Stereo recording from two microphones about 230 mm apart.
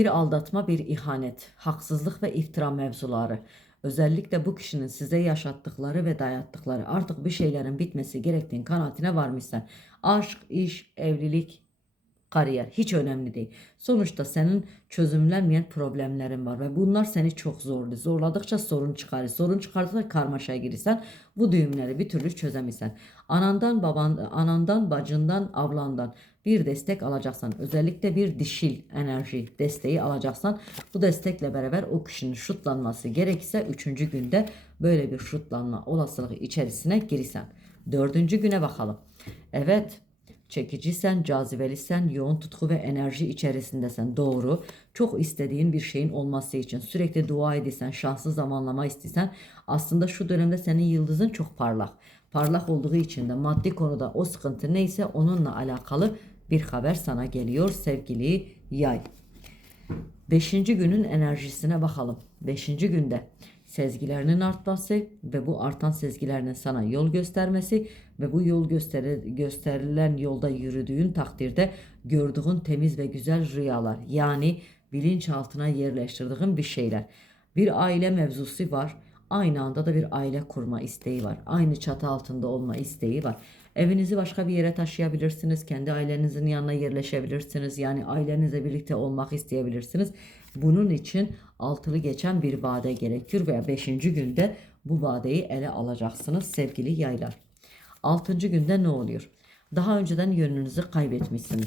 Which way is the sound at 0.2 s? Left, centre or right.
Centre.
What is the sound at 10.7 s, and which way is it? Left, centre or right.
Speech, centre.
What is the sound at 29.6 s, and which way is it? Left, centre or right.
Speech, centre.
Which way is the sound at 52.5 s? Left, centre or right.
Right.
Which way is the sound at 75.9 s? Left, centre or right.
Centre.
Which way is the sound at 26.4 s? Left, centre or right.
Centre.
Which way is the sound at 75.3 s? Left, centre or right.
Right.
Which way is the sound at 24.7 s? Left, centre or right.
Right.